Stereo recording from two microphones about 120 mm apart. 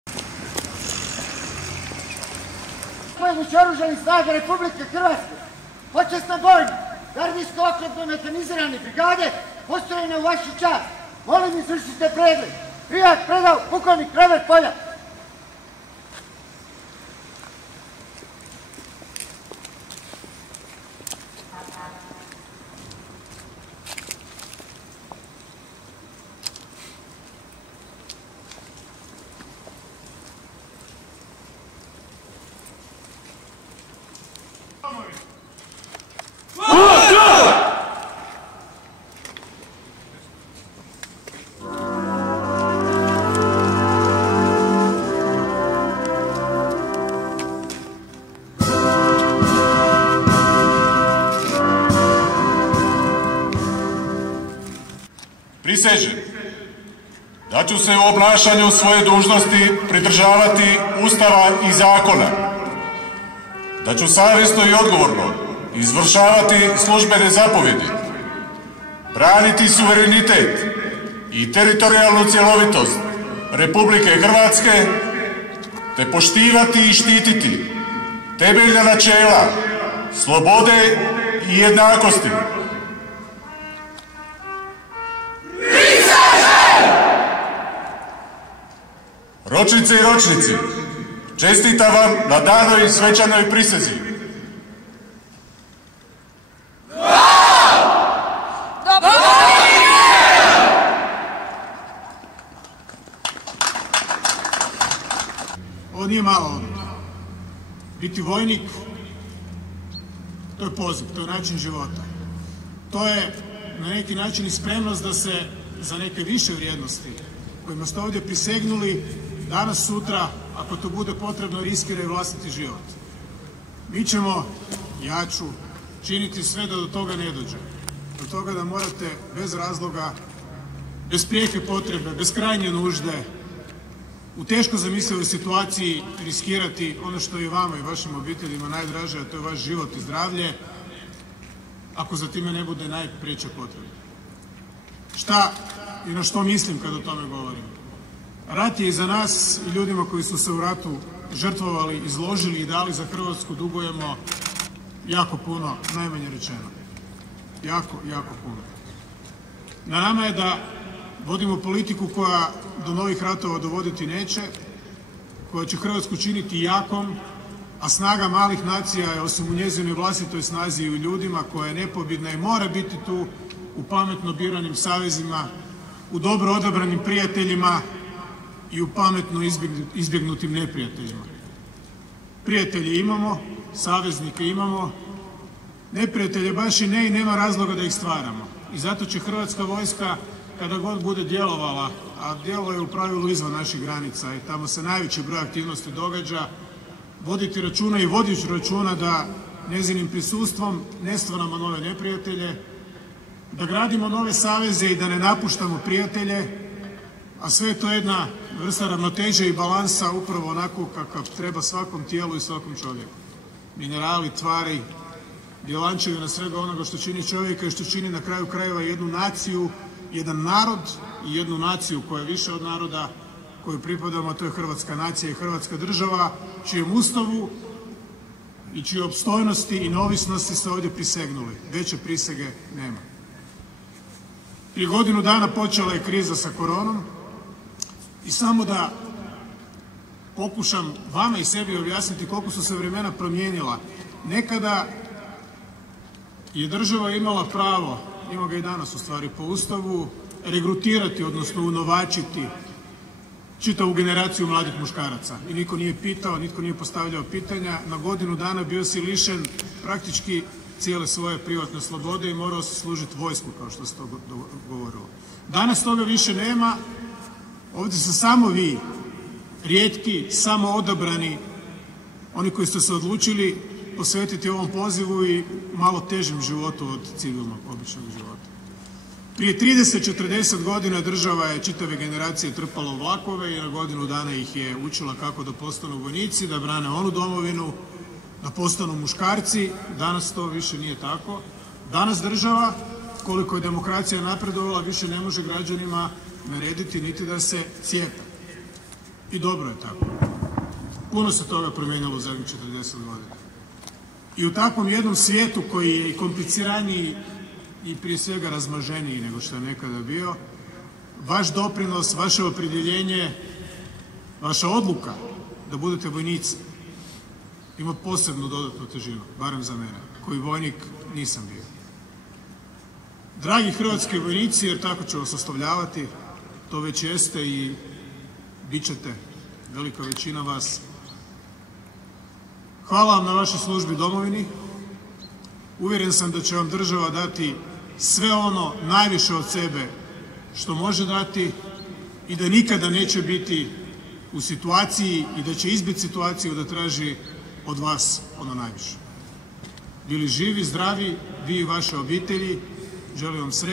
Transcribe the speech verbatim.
Pripadnici Oružanih snaga Republike Hrvatske, počasna bojna, gardijsko-oklopno mehanizirane brigade, postrojene u vašu čast. Molim, izvršite pregled. Prijat predao pukovnik Robert Poljak. Prisežem da ću se u obnašanju svoje dužnosti pridržavati Ustava i zakona, da ću savjesno i odgovorno izvršavati službene zapovjedi, braniti suverenitet i teritorijalnu cjelovitost Republike Hrvatske, te poštivati i štititi temeljna načela slobode i jednakosti. Ročnice i ročnici, čestitam vam na danoj svečanoj prisezi. Ovo nije malo odluka. Biti vojnik, to je poziv, to je način života. To je na neki način i spremnost da se za neke više vrijednosti kojima ste ovdje prisegnuli, danas, sutra, ako to bude potrebno, riskira i vlastiti život. Mi ćemo, ja ću, činiti sve da do toga ne dođe. Do toga da morate bez razloga, bez prijeke potrebe, bez krajnje nužde, u teško zamislivoj situaciji riskirati ono što je i vama i vašim obiteljima najdraže, a to je vaš život i zdravlje, ako za time ne bude najpreća potreba. Šta i na što mislim kad o tome govorim? Rat je iza nas i ljudima koji su se u ratu žrtvovali, izložili i dali za Hrvatsku dugujemo jako puno, najmanje rečeno. Jako, jako puno. Na nama je da vodimo politiku koja do novih ratova dovoditi neće, koja će Hrvatsku činiti jakom, a snaga malih nacija je osim u njezinoj vlastitoj snazi i u ljudima koja je nepobjedna i mora biti tu u pametno biranim savezima, u dobro odabranim prijateljima i u pametno izbjegnutim neprijateljima. Prijatelje imamo, saveznike imamo, neprijatelje baš i ne i nema razloga da ih stvaramo. I zato će Hrvatska vojska kada god bude djelovala, a djeluje u pravilu izvan naših granica i tamo se najveći broj aktivnosti događa, voditi računa i vodići računa da njezinim prisustvom ne stvaramo nove neprijatelje, da gradimo nove saveze i da ne napuštamo prijatelje, a sve je to jedna vrsta ravnoteže i balansa upravo onako kakav treba svakom tijelu i svakom čovjeku. Minerali, tvari, bjelančevina svega onoga što čini čovjeka i što čini na kraju krajeva jednu naciju, jedan narod i jednu naciju koja je više od naroda koju pripadamo, a to je Hrvatska nacija i Hrvatska država, čijem ustavu i čije opstojnosti i neovisnosti ste ovdje prisegnuli. Veće prisege nema. Prije godinu dana počela je kriza sa koronom i samo da pokušam vama i sebi objasniti koliko su se vremena promijenila. Nekada je država imala pravo, ima ga i danas u stvari po Ustavu, regrutirati, odnosno unovačiti čitavu generaciju mladih muškaraca. I niko nije pitao, nitko nije postavljao pitanja. Na godinu dana bio si lišen praktički cijele svoje privatne slobode i morao si služiti vojsku, kao što se to govorilo. Danas toga više nema. Ovdje su samo vi, rijetki, samo odabrani, oni koji ste se odlučili posvetiti ovom pozivu i malo težim životu od civilnog, običnog života. Prije trideset četrdeset godina država je čitave generacije trpala u vlakove i na godinu dana ih je učila kako da postanu vojnici, da brane onu domovinu, da postanu muškarci. Danas to više nije tako. Danas država, koliko je demokracija napredovala, više ne može građanima narediti niti da se cijepe. I dobro je tako. Puno se toga promijenilo u zadnjih četrdeset godina. I u takvom jednom svijetu koji je i kompliciraniji i prije svega razmaženiji nego što je nekada bio, vaš doprinos, vaše opredjeljenje, vaša odluka da budete vojnici ima posebnu dodatnu težinu, barem za mene, koji vojnik nisam bio. Dragi hrvatski vojnici, jer tako ću vas ostavljavati, to već jeste i bit ćete, velika većina vas. Hvala vam na vašoj službi domovini. Uvjeren sam da će vam država dati sve ono najviše od sebe što može dati i da nikada neće biti u situaciji i da će izbiti situaciju da traži od vas ono najviše. Bili živi, zdravi, vi i vaše obitelji, želim vam sreću.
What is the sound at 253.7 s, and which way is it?
A man's voice, 15° right (ahead or behind).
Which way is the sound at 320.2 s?
10° right (ahead or behind).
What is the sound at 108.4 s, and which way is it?
A man's voice, 25° right (ahead or behind).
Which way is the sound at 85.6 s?
20° left (ahead or behind).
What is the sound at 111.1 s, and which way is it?
A man's voice, 25° right (ahead or behind).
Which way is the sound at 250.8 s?
30° left (ahead or behind).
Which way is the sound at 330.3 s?
25° left (ahead or behind).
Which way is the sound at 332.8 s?
30° left (ahead or behind).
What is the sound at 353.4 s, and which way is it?
A man's voice, centre (ahead or behind).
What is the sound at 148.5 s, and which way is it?
A man's voice, 25° left (ahead or behind).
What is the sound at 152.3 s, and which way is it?
A man's voice, 30° left (ahead or behind).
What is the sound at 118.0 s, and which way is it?
A man's voice, 25° left (ahead or behind).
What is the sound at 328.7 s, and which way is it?
Speech, 30° left (ahead or behind).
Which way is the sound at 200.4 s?
25° left (ahead or behind).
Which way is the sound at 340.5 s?
30° left (ahead or behind).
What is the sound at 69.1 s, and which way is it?
A man's voice, 40° left (ahead or behind).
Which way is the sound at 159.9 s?
10° right (ahead or behind).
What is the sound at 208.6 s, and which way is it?
A man's voice, centre (ahead or behind).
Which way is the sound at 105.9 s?
30° right (ahead or behind).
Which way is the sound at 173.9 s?
15° right (ahead or behind).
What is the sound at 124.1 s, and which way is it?
A man's voice, 15° right (ahead or behind).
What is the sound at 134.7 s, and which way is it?
A man's voice, 5° right (ahead or behind).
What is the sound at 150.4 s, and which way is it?
A man's voice, 20° right (ahead or behind).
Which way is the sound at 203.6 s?
25° left (ahead or behind).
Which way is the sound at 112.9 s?
30° left (ahead or behind).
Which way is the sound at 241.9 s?
25° left (ahead or behind).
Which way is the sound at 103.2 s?
40° left (ahead or behind).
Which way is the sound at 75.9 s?
40° left (ahead or behind).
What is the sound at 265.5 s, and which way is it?
A man's voice, 25° left (ahead or behind).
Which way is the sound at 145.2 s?
20° right (ahead or behind).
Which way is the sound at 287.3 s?
Centre (ahead or behind).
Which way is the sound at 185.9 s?
Centre (ahead or behind).